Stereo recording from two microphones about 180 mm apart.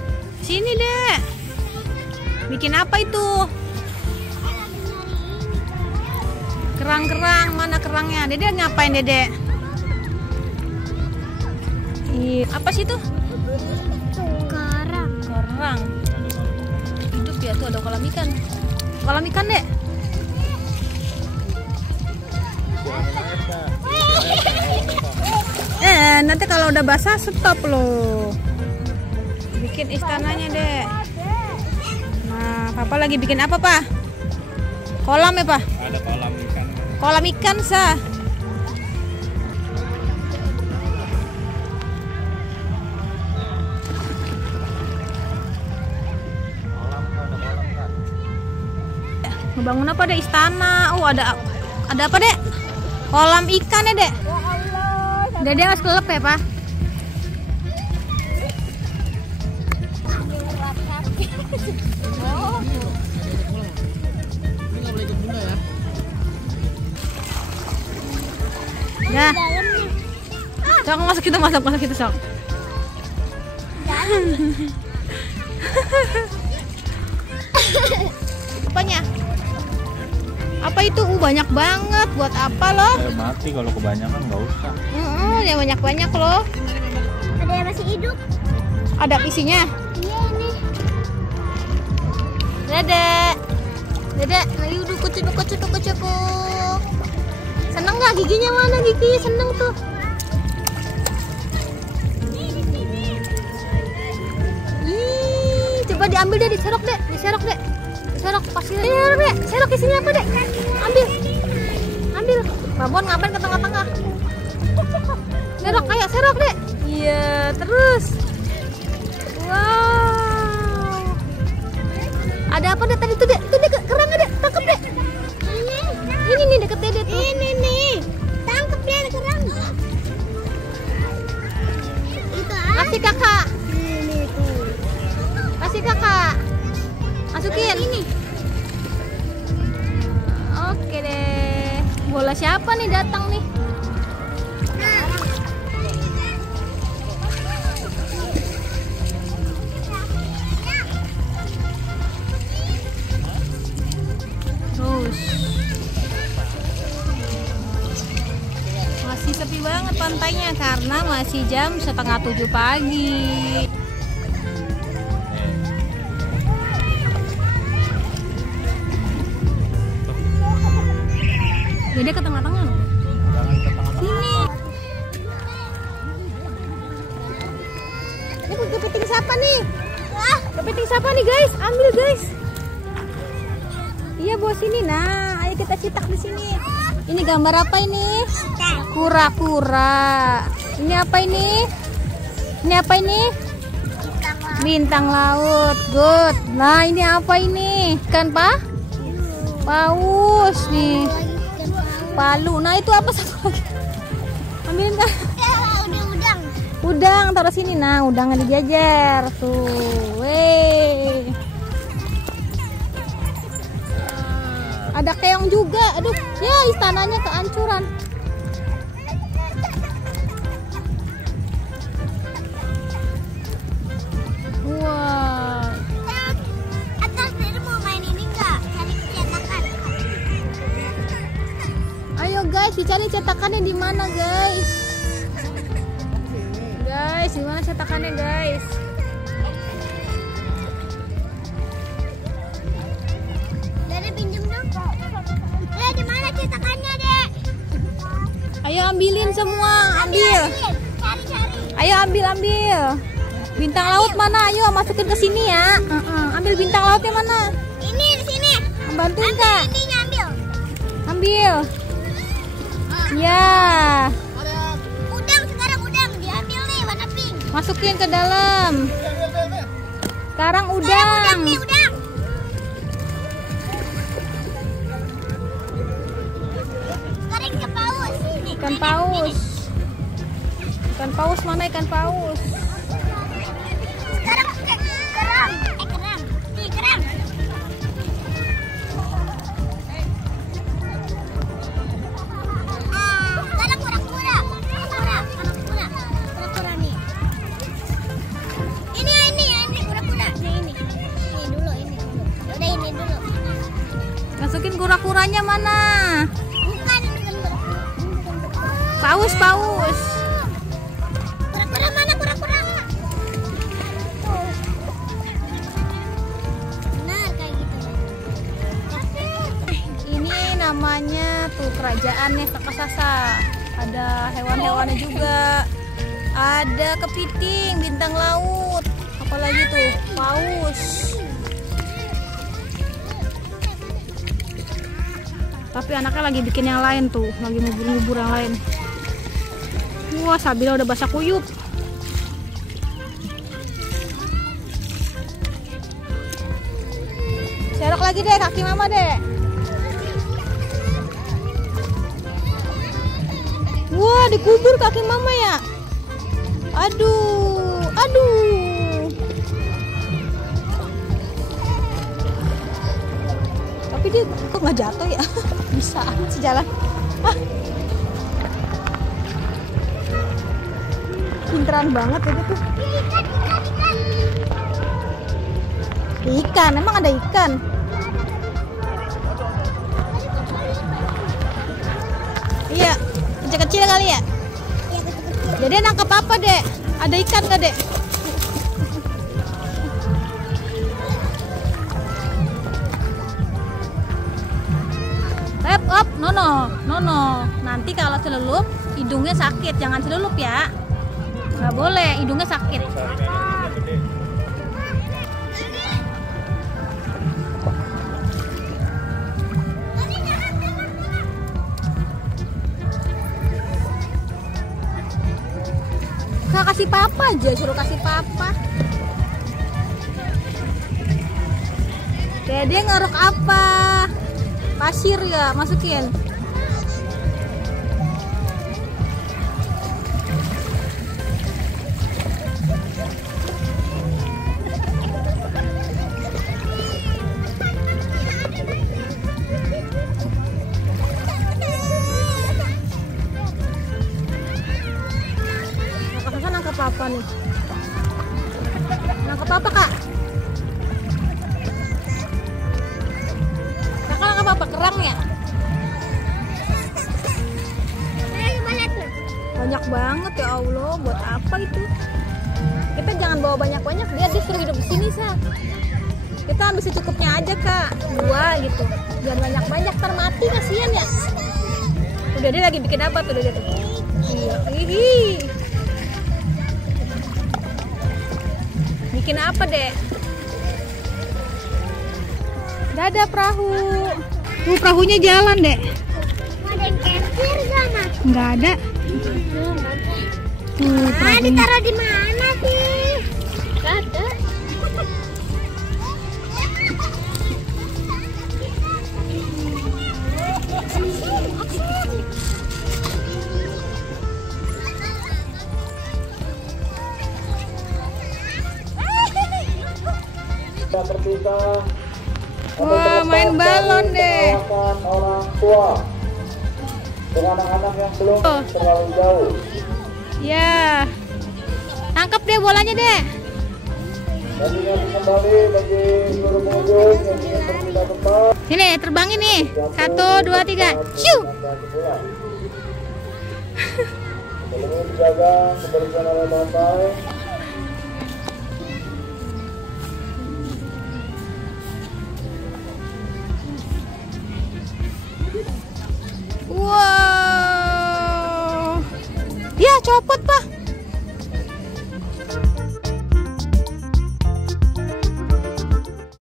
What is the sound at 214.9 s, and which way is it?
Speech, 15° left (ahead or behind).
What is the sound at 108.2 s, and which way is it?
Speech, centre (ahead or behind).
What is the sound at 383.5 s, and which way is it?
Speech, 5° left (ahead or behind).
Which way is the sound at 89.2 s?
5° left (ahead or behind).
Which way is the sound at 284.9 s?
5° right (ahead or behind).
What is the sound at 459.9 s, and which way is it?
Music, 15° left (ahead or behind).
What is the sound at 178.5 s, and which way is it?
Music, 15° left (ahead or behind).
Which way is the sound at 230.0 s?
50° right (ahead or behind).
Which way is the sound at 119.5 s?
Centre (ahead or behind).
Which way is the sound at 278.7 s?
5° left (ahead or behind).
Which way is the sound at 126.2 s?
5° right (ahead or behind).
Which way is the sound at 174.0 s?
Centre (ahead or behind).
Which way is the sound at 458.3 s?
5° right (ahead or behind).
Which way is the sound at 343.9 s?
65° right (ahead or behind).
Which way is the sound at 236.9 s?
15° left (ahead or behind).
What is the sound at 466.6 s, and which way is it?
Speech, 15° left (ahead or behind).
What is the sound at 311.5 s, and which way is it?
Music, 30° right (ahead or behind).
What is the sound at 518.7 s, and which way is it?
Speech, 50° left (ahead or behind).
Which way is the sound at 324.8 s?
15° left (ahead or behind).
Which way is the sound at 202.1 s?
15° left (ahead or behind).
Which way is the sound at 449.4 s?
20° left (ahead or behind).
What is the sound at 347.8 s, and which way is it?
Speech, centre (ahead or behind).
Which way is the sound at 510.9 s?
50° left (ahead or behind).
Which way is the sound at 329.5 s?
65° right (ahead or behind).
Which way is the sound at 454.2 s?
25° left (ahead or behind).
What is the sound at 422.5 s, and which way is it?
Speech, 15° left (ahead or behind).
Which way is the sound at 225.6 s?
5° right (ahead or behind).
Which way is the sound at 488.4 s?
5° left (ahead or behind).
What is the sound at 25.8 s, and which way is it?
Speech, 10° right (ahead or behind).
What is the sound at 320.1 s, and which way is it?
Music, 15° left (ahead or behind).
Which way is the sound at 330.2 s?
15° left (ahead or behind).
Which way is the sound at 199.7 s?
5° right (ahead or behind).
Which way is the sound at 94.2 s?
5° right (ahead or behind).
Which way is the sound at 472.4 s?
10° left (ahead or behind).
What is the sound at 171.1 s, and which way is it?
Music, 45° left (ahead or behind).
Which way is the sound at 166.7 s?
30° right (ahead or behind).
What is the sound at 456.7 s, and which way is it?
Music, 65° right (ahead or behind).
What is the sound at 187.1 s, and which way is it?
Speech, 25° left (ahead or behind).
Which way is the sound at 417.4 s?
15° left (ahead or behind).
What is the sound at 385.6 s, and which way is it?
Speech, 10° left (ahead or behind).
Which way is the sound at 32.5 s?
5° left (ahead or behind).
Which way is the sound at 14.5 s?
Centre (ahead or behind).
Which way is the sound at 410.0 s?
55° right (ahead or behind).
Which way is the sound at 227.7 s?
10° right (ahead or behind).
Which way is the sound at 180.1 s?
Centre (ahead or behind).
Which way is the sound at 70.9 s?
10° right (ahead or behind).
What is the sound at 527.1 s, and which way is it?
Speech, 55° right (ahead or behind).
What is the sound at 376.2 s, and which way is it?
Speech, 20° left (ahead or behind).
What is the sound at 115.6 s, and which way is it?
Music, 5° left (ahead or behind).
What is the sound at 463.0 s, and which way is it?
Music, 15° left (ahead or behind).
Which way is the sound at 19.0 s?
15° right (ahead or behind).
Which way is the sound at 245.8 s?
10° right (ahead or behind).